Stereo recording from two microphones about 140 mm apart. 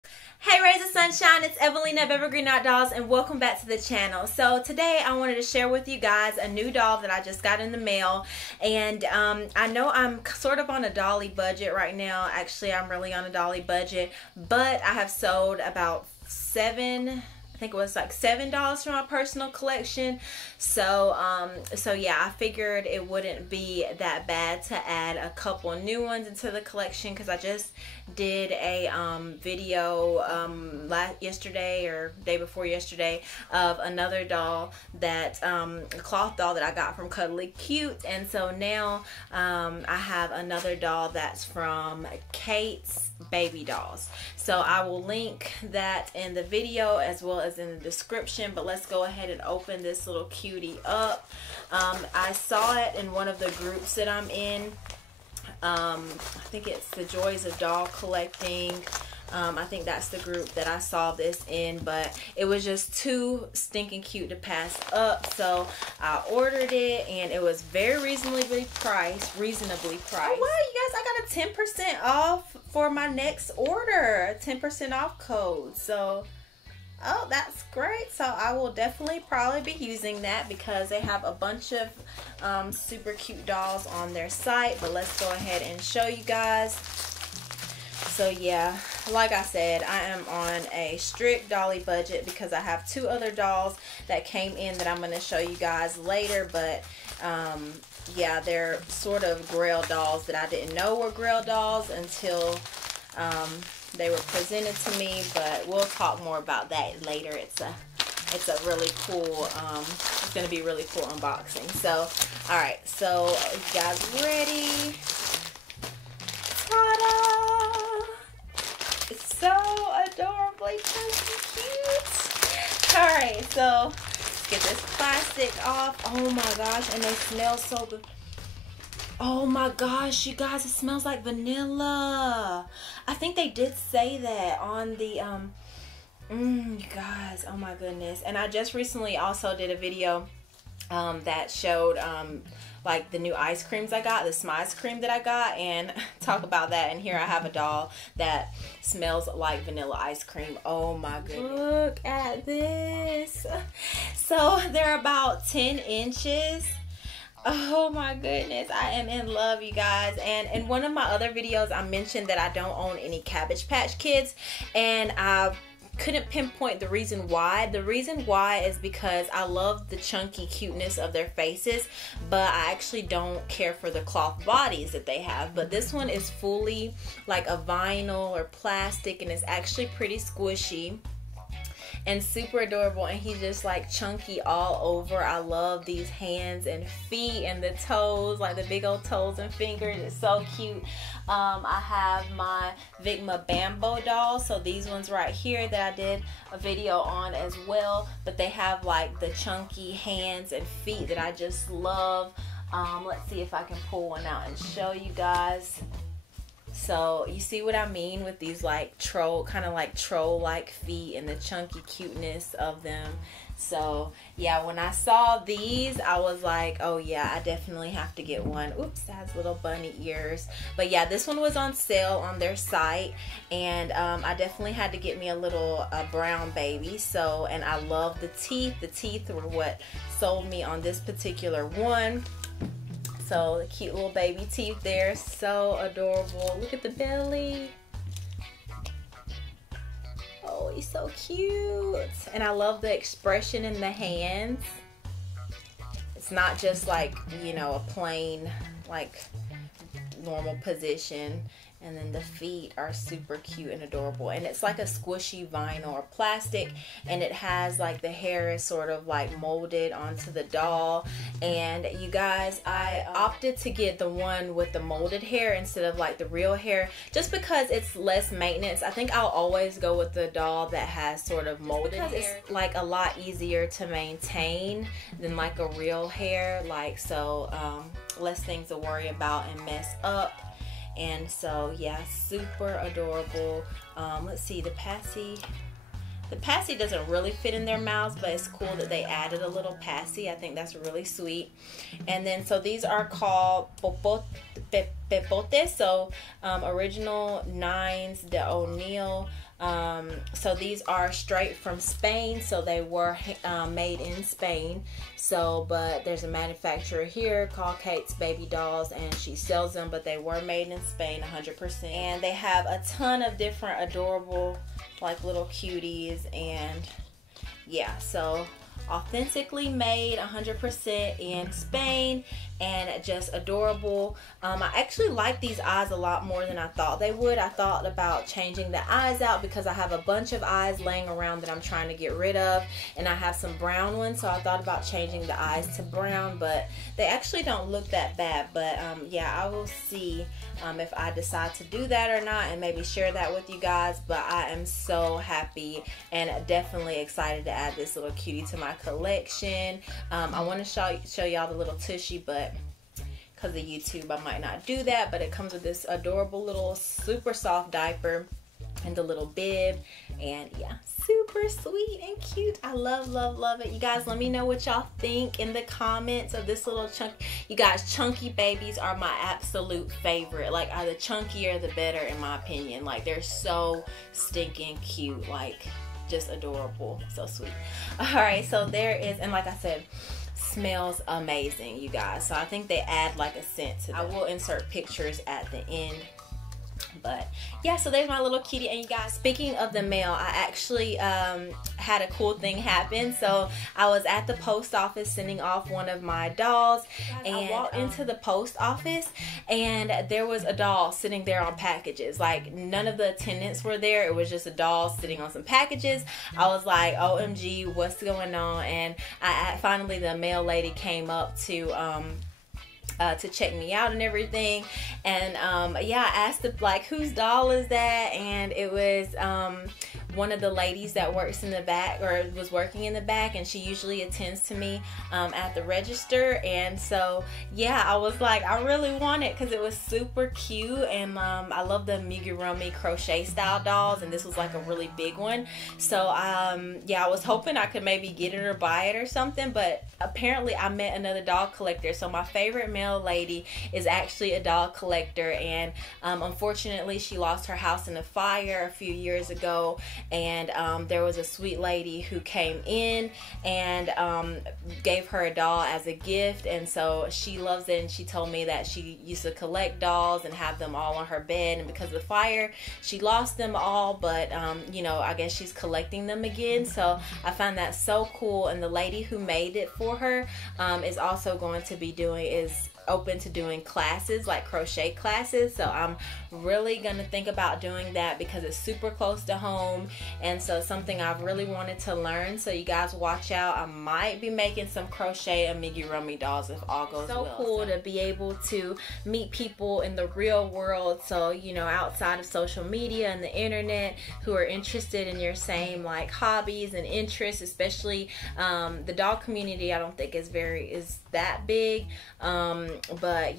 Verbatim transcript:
Hey Rays of Sunshine, it's Evelina of Evergreen Art Dolls and welcome back to the channel. So today I wanted to share with you guys a new doll that I just got in the mail, and um, I know I'm sort of on a dolly budget right now. Actually, I'm really on a dolly budget, but I have sold about seven I think it was like seven dolls from my personal collection. So um so yeah, I figured it wouldn't be that bad to add a couple new ones into the collection, because I just did a um video um last yesterday or day before yesterday of another doll, that um a cloth doll that I got from Cuddly Cute, and so now um I have another doll that's from Kate's Baby Dolls. So I will link that in the video as well as in the description, but let's go ahead and open this little cutie up. um, I saw it in one of the groups that I'm in. um, I think it's the Joys of Doll Collecting. Um, I think that's the group that I saw this in, but it was just too stinking cute to pass up, so I ordered it, and it was very reasonably priced. Reasonably priced. Oh wow, you guys! I got a ten percent off for my next order. A ten percent off code. So, oh, that's great. So I will definitely probably be using that, because they have a bunch of um, super cute dolls on their site. But let's go ahead and show you guys. So yeah, like I said, I am on a strict dolly budget because I have two other dolls that came in that I'm going to show you guys later. But um, yeah, they're sort of Grail dolls that I didn't know were Grail dolls until um, they were presented to me. But we'll talk more about that later. It's a it's a really cool. Um, it's going to be a really cool unboxing. So all right, so you guys ready? Ta-da! It's so adorably cute. Alright, so let's get this plastic off. Oh my gosh, and they smell so good. Oh my gosh, you guys, it smells like vanilla. I think they did say that on the um mm, you guys, oh my goodness. And I just recently also did a video um that showed um like the new ice creams I got, the Smize cream that I got, and talk about that. And here I have a doll that smells like vanilla ice cream. Oh my goodness. Look at this. So they're about ten inches. Oh my goodness, I am in love, you guys. And in one of my other videos, I mentioned that I don't own any Cabbage Patch Kids, and I've couldn't pinpoint the reason why. The reason why is because I love the chunky cuteness of their faces, but I actually don't care for the cloth bodies that they have. But this one is fully like a vinyl or plastic, and it's actually pretty squishy and super adorable, and he's just like chunky all over. I love these hands and feet and the toes, like the big old toes and fingers. It's so cute. Um, I have my Vigma Bambo dolls, so these ones right here that I did a video on as well, but they have like the chunky hands and feet that I just love. Um, let's see if I can pull one out and show you guys. So you see what I mean with these like troll, kind of like troll like feet and the chunky cuteness of them. So yeah, when I saw these, I was like, oh yeah, I definitely have to get one. Oops, it has little bunny ears. But yeah, this one was on sale on their site, and um, I definitely had to get me a little uh, brown baby. So, and I love the teeth. The teeth were what sold me on this particular one. So the cute little baby teeth there, so adorable. Look at the belly. Oh, he's so cute. And I love the expression in the hands. It's not just like, you know, a plain like normal position. And then the feet are super cute and adorable. And it's like a squishy vinyl or plastic, and it has like the hair is sort of like molded onto the doll. And you guys, I opted to get the one with the molded hair instead of like the real hair, just because it's less maintenance. I think I'll always go with the doll that has sort of molded hair. It's like a lot easier to maintain than like a real hair, like so um, less things to worry about and mess up. And so yeah, super adorable. Um, let's see, the passy. The passy doesn't really fit in their mouths, but it's cool that they added a little passy. I think that's really sweet. And then, so these are called pepotes. So um, original Nines de O'Neill. Um, so these are straight from Spain. So they were uh, made in Spain. So, but there's a manufacturer here called Kate's Baby Dolls, and she sells them, but they were made in Spain one hundred percent. And they have a ton of different adorable, like little cuties, and yeah, so authentically made one hundred percent in Spain, and just adorable. um, I actually like these eyes a lot more than I thought they would. I thought about changing the eyes out because I have a bunch of eyes laying around that I'm trying to get rid of, and I have some brown ones, so I thought about changing the eyes to brown, but they actually don't look that bad. But um, yeah, I will see um, if I decide to do that or not, and maybe share that with you guys. But I am so happy and definitely excited to add this little cutie to my collection. um, I want to show, show y'all the little tushy, but because of YouTube I might not do that. But it comes with this adorable little super soft diaper and the little bib, and yeah, super sweet and cute. I love love love it. You guys, let me know what y'all think in the comments of this little chunk. You guys, chunky babies are my absolute favorite. Like, are the chunkier the better, in my opinion. Like, they're so stinking cute, like just adorable, so sweet. All right, so there is, and like I said, smells amazing, you guys. So I think they add like a scent to them. I will insert pictures at the end. But yeah, so there's my little kitty. And you guys, speaking of the mail, I actually um, had a cool thing happen. So I was at the post office sending off one of my dolls, and I walked into the post office, and there was a doll sitting there on packages. Like, none of the attendants were there. It was just a doll sitting on some packages. I was like, O M G, what's going on? And I, I finally, the mail lady came up to um Uh, to check me out and everything, and um, yeah, I asked the, like, whose doll is that, and it was um, one of the ladies that works in the back, or was working in the back, and she usually attends to me um, at the register. And so yeah, I was like, I really want it because it was super cute, and um, I love the amigurumi crochet style dolls, and this was like a really big one. So um, yeah, I was hoping I could maybe get it or buy it or something, but apparently I met another doll collector. So my favorite mail lady is actually a doll collector, and um, unfortunately she lost her house in a fire a few years ago, and um, there was a sweet lady who came in and um, gave her a doll as a gift, and so she loves it, and she told me that she used to collect dolls and have them all on her bed, and because of the fire she lost them all, but um, you know, I guess she's collecting them again. So I find that so cool, and the lady who made it for her um, is also going to be doing is open to doing classes, like crochet classes. So I'm really gonna think about doing that because it's super close to home, and so something I've really wanted to learn. So you guys watch out. I might be making some crochet amigurumi dolls if all goes well. So cool to be able to meet people in the real world, so you know, outside of social media and the internet, who are interested in your same like hobbies and interests. Especially um, the doll community, I don't think is very is that big, um, but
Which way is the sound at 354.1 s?
Centre (ahead or behind).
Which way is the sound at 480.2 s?
5° left (ahead or behind).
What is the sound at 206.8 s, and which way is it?
Speech, 10° right (ahead or behind).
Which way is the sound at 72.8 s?
5° left (ahead or behind).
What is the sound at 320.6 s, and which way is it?
Speech, 5° left (ahead or behind).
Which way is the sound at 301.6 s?
30° left (ahead or behind).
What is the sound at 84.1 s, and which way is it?
Speech, centre (ahead or behind).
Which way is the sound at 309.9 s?
5° left (ahead or behind).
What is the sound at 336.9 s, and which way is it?
Speech, 20° left (ahead or behind).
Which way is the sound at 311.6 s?
Centre (ahead or behind).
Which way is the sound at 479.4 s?
Centre (ahead or behind).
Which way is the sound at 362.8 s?
10° left (ahead or behind).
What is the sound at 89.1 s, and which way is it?
Speech, centre (ahead or behind).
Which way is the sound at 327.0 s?
25° left (ahead or behind).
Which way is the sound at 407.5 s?
5° left (ahead or behind).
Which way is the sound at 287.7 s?
5° left (ahead or behind).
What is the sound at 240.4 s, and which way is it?
Music, centre (ahead or behind).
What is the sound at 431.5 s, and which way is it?
Speech, 5° left (ahead or behind).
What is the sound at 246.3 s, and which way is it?
A woman's voice, centre (ahead or behind).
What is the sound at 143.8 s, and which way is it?
Speech, centre (ahead or behind).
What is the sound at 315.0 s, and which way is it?
Speech, 5° right (ahead or behind).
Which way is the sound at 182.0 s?
5° right (ahead or behind).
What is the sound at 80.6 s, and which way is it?
A woman's voice, 20° left (ahead or behind).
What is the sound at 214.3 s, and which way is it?
Speech, 15° right (ahead or behind).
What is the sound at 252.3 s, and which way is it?
A woman's voice, 5° right (ahead or behind).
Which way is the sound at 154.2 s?
15° left (ahead or behind).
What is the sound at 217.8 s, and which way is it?
Speech, 10° left (ahead or behind).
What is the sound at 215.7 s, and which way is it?
Speech, 10° left (ahead or behind).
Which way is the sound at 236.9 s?
10° left (ahead or behind).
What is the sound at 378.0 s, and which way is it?
Speech, centre (ahead or behind).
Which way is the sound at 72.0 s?
Centre (ahead or behind).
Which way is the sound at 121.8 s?
5° right (ahead or behind).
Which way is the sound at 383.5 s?
Centre (ahead or behind).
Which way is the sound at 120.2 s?
Centre (ahead or behind).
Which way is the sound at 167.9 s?
5° left (ahead or behind).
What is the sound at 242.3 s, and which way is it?
A woman's voice, 10° left (ahead or behind).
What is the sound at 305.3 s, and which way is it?
Speech, 35° left (ahead or behind).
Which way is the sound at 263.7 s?
5° left (ahead or behind).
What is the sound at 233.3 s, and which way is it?
Speech, 5° right (ahead or behind).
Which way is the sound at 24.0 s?
5° left (ahead or behind).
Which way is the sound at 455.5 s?
5° left (ahead or behind).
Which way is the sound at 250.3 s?
Centre (ahead or behind).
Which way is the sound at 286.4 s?
5° left (ahead or behind).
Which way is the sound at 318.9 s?
15° left (ahead or behind).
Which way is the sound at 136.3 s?
5° left (ahead or behind).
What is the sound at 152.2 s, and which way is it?
Female singing, 30° left (ahead or behind).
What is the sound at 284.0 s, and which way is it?
Speech, 5° left (ahead or behind).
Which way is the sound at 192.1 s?
Centre (ahead or behind).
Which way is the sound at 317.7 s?
5° left (ahead or behind).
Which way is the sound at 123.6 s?
5° right (ahead or behind).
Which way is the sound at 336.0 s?
30° left (ahead or behind).